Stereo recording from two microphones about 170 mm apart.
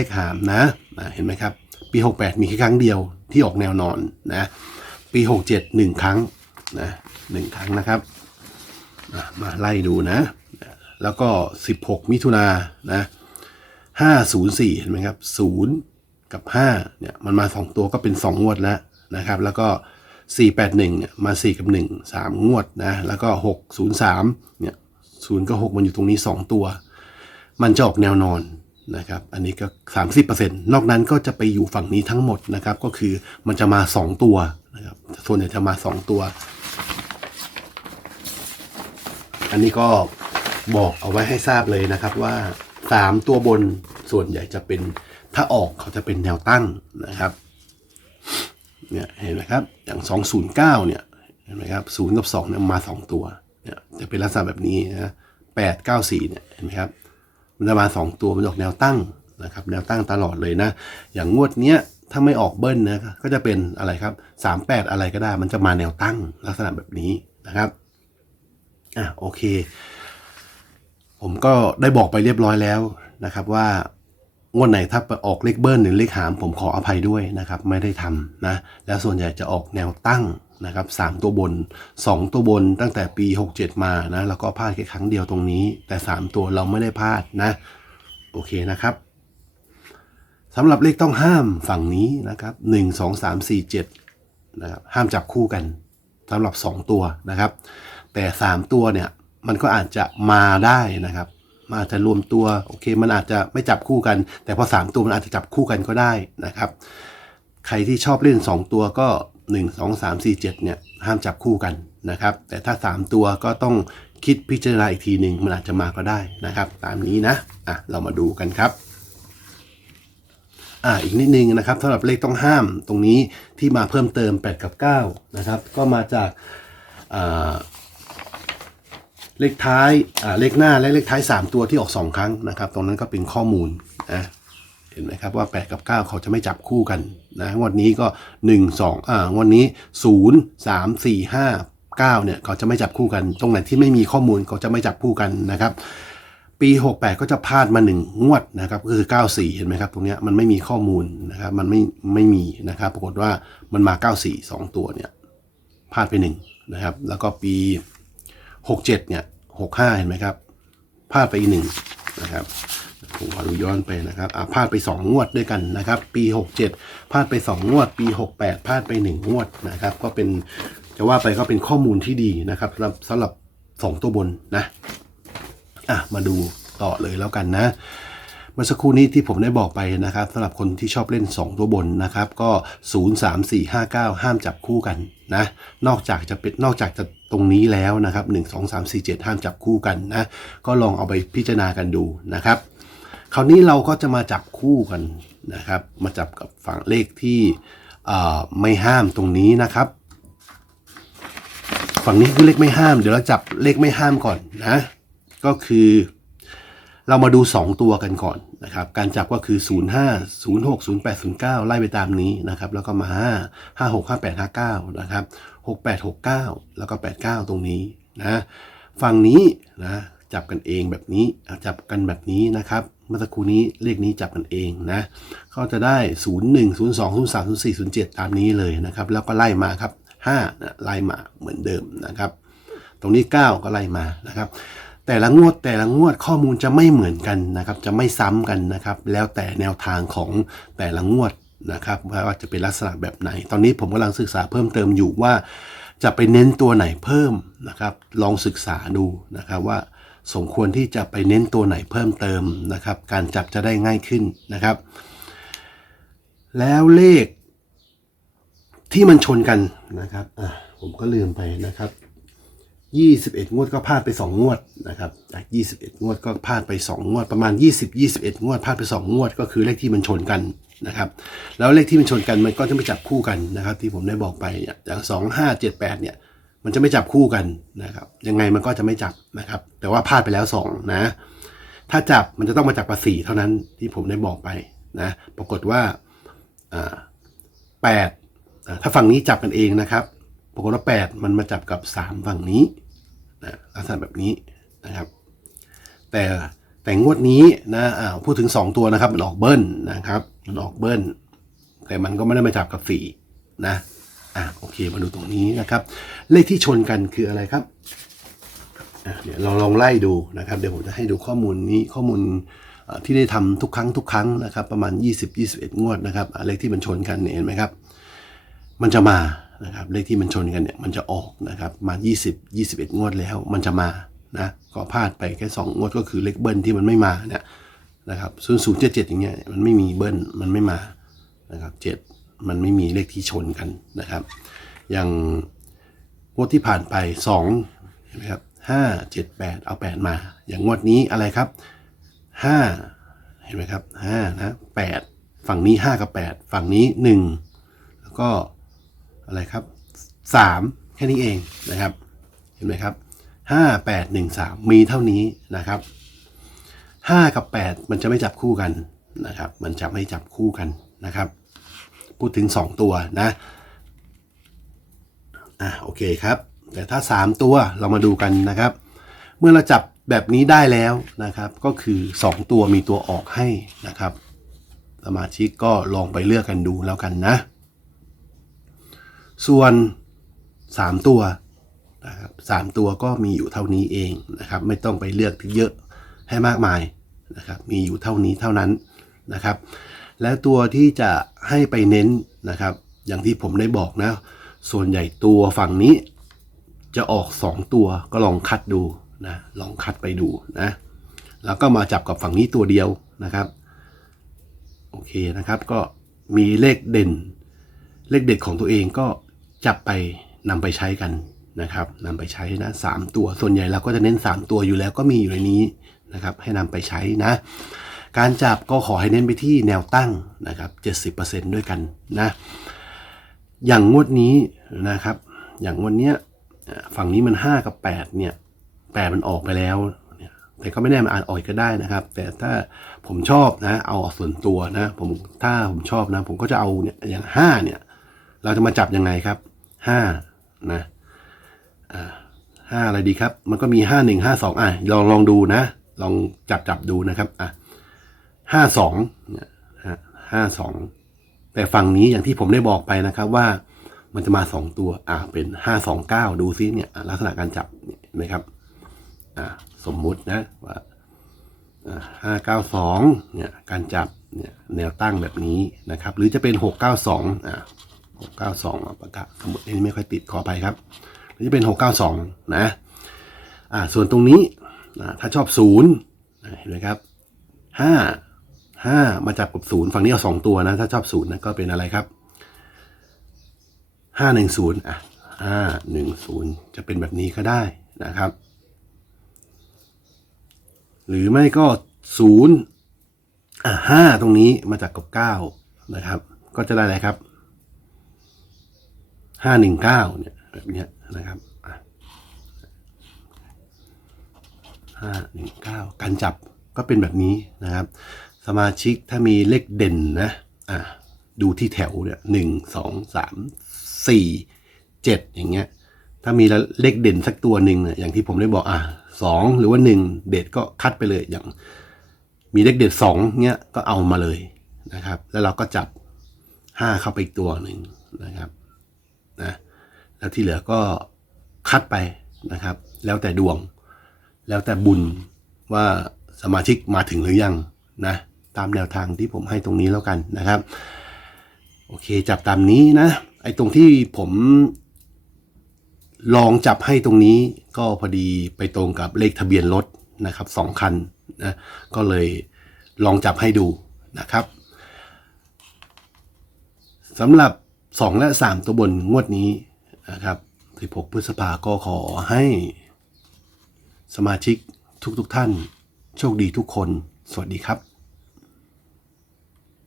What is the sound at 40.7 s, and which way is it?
Speech, centre (ahead or behind).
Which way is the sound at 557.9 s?
5° right (ahead or behind).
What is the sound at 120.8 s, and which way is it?
Speech, centre (ahead or behind).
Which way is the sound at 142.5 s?
Centre (ahead or behind).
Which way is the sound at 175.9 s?
Centre (ahead or behind).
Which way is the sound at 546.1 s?
Centre (ahead or behind).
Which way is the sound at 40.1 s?
15° right (ahead or behind).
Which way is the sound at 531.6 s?
5° right (ahead or behind).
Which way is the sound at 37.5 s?
50° right (ahead or behind).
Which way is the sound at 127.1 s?
5° left (ahead or behind).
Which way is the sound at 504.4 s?
Centre (ahead or behind).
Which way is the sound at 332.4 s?
Centre (ahead or behind).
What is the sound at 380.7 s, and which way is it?
Speech, 5° left (ahead or behind).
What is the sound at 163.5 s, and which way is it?
Speech, 5° right (ahead or behind).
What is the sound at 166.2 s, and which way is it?
Speech, centre (ahead or behind).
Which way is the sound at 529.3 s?
5° right (ahead or behind).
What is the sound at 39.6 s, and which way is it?
Speech, 5° right (ahead or behind).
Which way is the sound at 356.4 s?
Centre (ahead or behind).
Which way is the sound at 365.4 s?
Centre (ahead or behind).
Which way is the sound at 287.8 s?
5° right (ahead or behind).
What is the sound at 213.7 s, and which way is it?
Speech, 5° right (ahead or behind).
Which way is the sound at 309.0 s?
5° right (ahead or behind).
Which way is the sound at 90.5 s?
5° left (ahead or behind).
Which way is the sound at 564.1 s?
5° right (ahead or behind).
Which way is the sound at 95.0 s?
Centre (ahead or behind).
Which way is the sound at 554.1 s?
Centre (ahead or behind).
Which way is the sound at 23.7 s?
Centre (ahead or behind).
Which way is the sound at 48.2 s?
Centre (ahead or behind).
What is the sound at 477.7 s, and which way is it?
Speech, 10° right (ahead or behind).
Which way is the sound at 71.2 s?
Centre (ahead or behind).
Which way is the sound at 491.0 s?
10° right (ahead or behind).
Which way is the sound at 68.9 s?
5° right (ahead or behind).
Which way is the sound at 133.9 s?
5° left (ahead or behind).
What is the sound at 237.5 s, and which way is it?
Speech, 5° left (ahead or behind).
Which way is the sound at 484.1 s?
10° right (ahead or behind).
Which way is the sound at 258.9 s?
5° right (ahead or behind).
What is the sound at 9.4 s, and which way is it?
Speech, centre (ahead or behind).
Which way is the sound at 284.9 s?
5° right (ahead or behind).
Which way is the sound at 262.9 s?
20° left (ahead or behind).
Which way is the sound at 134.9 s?
Centre (ahead or behind).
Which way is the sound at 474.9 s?
10° right (ahead or behind).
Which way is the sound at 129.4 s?
5° left (ahead or behind).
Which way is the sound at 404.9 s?
5° right (ahead or behind).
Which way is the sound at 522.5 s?
5° right (ahead or behind).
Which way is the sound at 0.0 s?
Centre (ahead or behind).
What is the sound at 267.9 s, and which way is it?
Speech, centre (ahead or behind).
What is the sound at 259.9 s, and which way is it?
Speech, 15° left (ahead or behind).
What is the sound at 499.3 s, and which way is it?
Speech, 10° right (ahead or behind).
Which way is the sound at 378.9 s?
5° left (ahead or behind).